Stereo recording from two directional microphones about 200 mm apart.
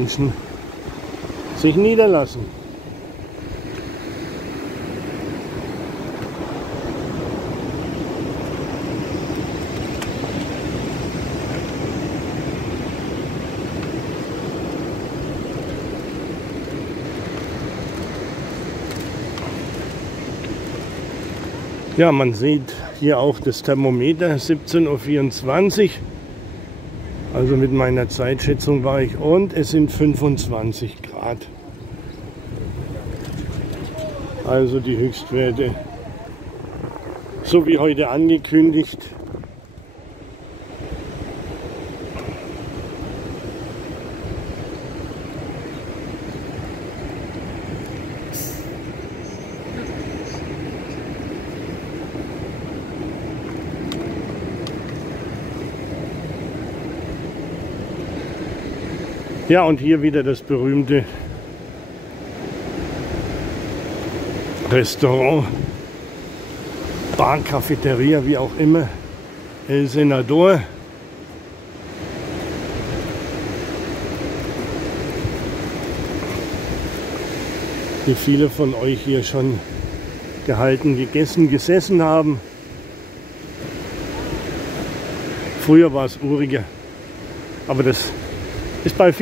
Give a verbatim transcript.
Menschen sich niederlassen. Ja, man sieht hier auch das Thermometer, siebzehn Uhr vierundzwanzig. Also mit meiner Zeitschätzung war ich, und es sind fünfundzwanzig Grad. Also die Höchstwerte, so wie heute angekündigt. Ja, und hier wieder das berühmte Restaurant, Bar, Cafeteria, wie auch immer, El Senador. Wie viele von euch hier schon gehalten, gegessen, gesessen haben. Früher war es uriger, aber das ist bei vielen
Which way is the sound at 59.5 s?
5° left (ahead or behind).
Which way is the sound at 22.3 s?
15° right (ahead or behind).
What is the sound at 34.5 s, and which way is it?
Speech, 25° right (ahead or behind).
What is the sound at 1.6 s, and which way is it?
Speech, 25° right (ahead or behind).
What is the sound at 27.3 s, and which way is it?
Speech, 15° right (ahead or behind).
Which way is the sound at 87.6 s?
5° right (ahead or behind).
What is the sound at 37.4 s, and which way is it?
Speech, 35° right (ahead or behind).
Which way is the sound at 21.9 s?
5° right (ahead or behind).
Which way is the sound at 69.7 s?
Centre (ahead or behind).